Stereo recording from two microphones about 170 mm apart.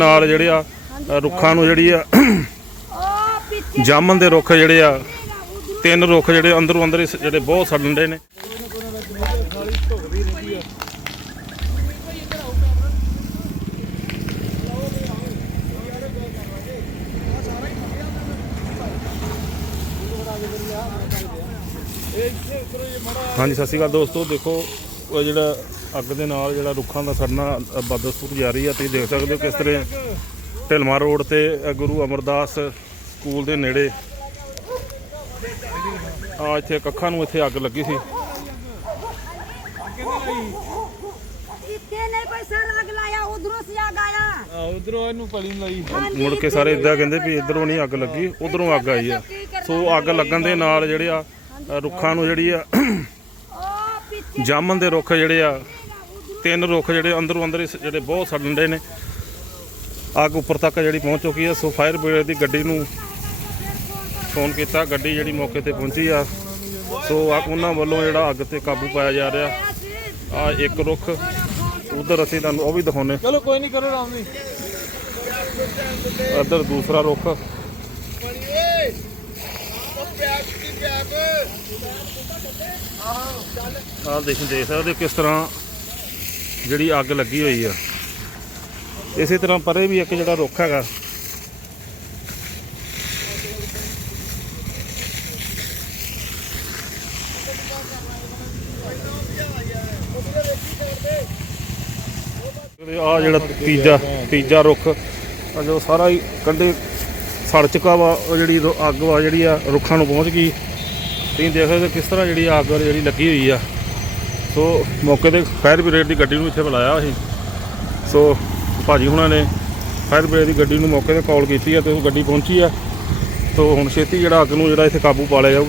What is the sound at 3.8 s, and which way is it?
Speech, 15° right (ahead or behind).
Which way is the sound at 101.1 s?
35° left (ahead or behind).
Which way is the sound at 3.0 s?
30° right (ahead or behind).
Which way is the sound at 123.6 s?
10° right (ahead or behind).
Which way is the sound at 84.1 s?
5° left (ahead or behind).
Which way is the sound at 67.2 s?
5° right (ahead or behind).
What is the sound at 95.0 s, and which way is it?
Snake, 90° right.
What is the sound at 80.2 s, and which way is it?
Speech, 75° right (ahead or behind).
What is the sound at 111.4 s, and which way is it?
Speech, 10° right (ahead or behind).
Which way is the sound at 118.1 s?
15° right (ahead or behind).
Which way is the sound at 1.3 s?
15° right (ahead or behind).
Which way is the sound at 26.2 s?
35° right (ahead or behind).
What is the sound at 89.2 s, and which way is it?
Speech, 15° right (ahead or behind).